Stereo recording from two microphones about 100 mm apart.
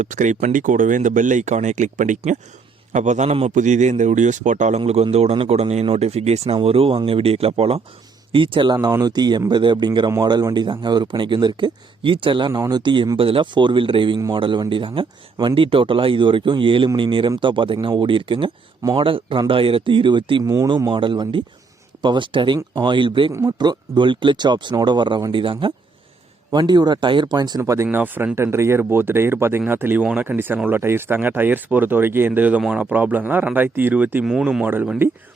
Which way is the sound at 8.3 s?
60° right (ahead or behind).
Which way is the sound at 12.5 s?
40° right (ahead or behind).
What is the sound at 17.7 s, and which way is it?
Speech, 55° right (ahead or behind).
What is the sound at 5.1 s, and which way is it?
Speech, 85° right.